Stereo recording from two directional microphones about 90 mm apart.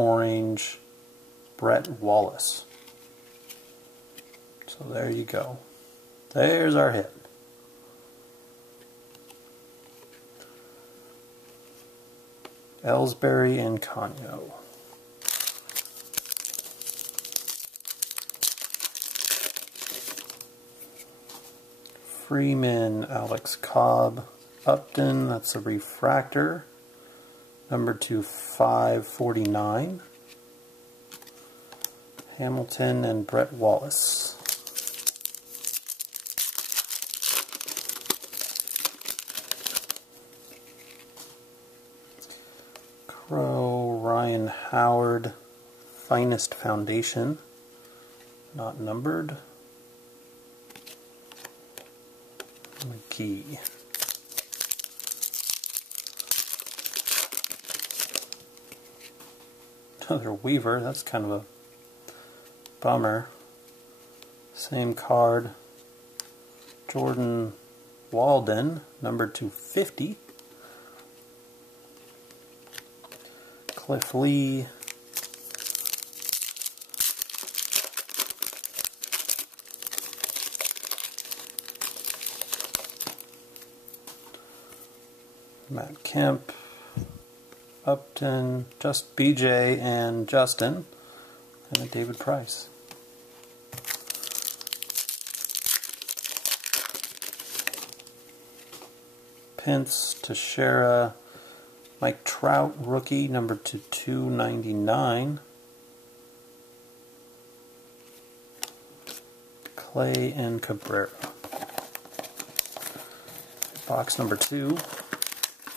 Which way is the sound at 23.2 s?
40° left (ahead or behind).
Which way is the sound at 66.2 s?
10° left (ahead or behind).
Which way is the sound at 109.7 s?
35° left (ahead or behind).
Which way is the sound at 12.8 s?
35° left (ahead or behind).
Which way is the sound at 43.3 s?
40° left (ahead or behind).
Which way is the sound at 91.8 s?
40° left (ahead or behind).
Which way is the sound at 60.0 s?
40° left (ahead or behind).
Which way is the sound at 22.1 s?
35° left (ahead or behind).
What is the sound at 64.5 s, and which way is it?
Speech, 40° left (ahead or behind).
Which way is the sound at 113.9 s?
40° left (ahead or behind).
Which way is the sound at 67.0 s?
40° left (ahead or behind).